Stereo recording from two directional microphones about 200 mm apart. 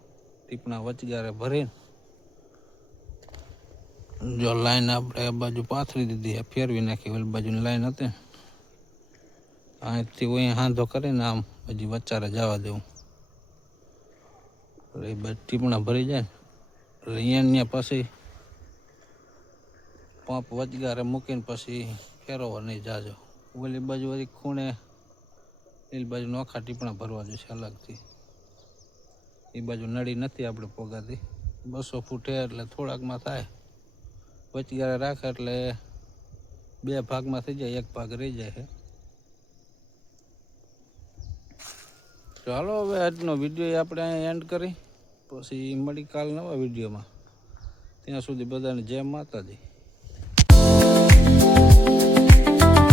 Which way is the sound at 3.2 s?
20° right (ahead or behind).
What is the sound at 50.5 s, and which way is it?
Music, 5° right (ahead or behind).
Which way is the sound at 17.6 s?
5° left (ahead or behind).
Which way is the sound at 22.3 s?
Centre (ahead or behind).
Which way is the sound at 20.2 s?
Centre (ahead or behind).